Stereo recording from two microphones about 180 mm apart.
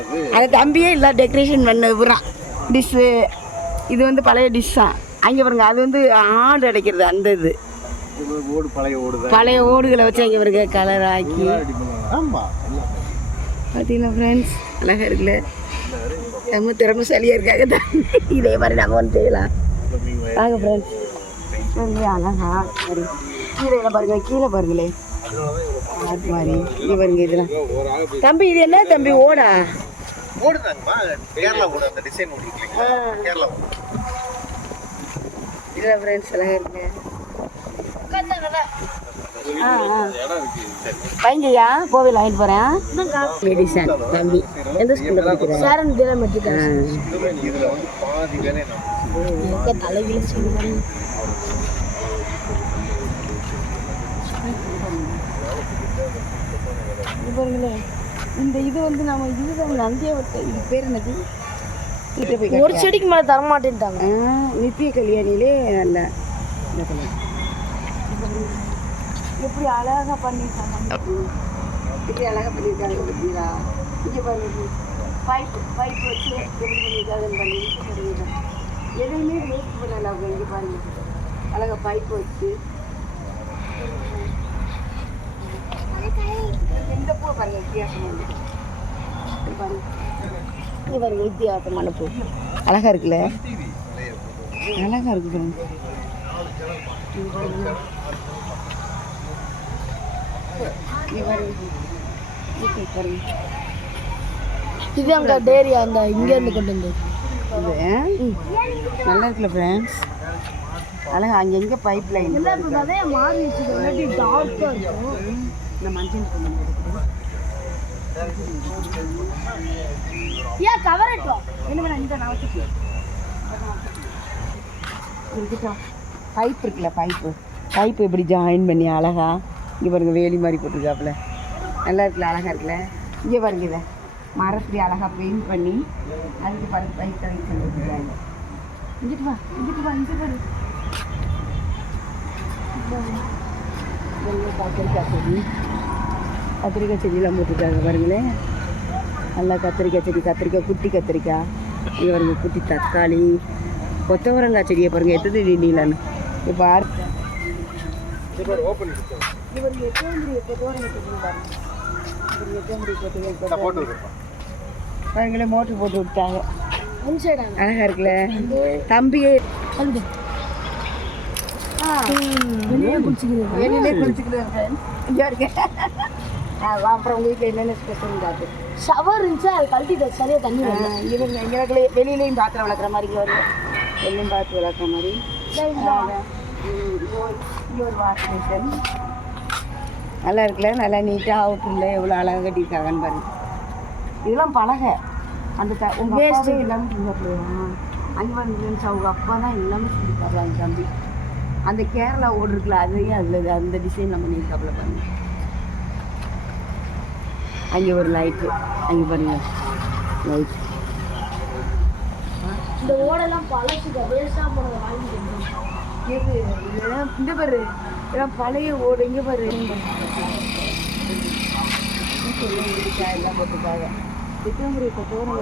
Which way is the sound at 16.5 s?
55° right (ahead or behind).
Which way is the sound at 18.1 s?
5° right (ahead or behind).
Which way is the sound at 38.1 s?
55° right (ahead or behind).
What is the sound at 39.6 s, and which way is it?
Speech, 40° left (ahead or behind).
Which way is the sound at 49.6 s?
55° right (ahead or behind).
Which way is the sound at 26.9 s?
65° left (ahead or behind).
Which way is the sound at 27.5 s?
65° right (ahead or behind).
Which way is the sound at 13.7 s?
45° right (ahead or behind).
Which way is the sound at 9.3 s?
55° right (ahead or behind).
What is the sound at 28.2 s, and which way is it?
Speech, 60° left (ahead or behind).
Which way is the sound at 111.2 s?
65° right (ahead or behind).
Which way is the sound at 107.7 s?
65° right (ahead or behind).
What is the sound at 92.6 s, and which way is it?
Speech, 40° left (ahead or behind).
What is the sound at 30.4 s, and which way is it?
Speech, 75° right (ahead or behind).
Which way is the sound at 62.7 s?
45° right (ahead or behind).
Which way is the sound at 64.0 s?
60° left (ahead or behind).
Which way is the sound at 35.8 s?
65° left (ahead or behind).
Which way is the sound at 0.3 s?
50° right (ahead or behind).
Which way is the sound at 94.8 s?
50° left (ahead or behind).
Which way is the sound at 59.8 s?
30° left (ahead or behind).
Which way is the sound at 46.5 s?
55° left (ahead or behind).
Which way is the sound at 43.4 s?
65° left (ahead or behind).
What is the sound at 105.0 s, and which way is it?
Speech, 45° right (ahead or behind).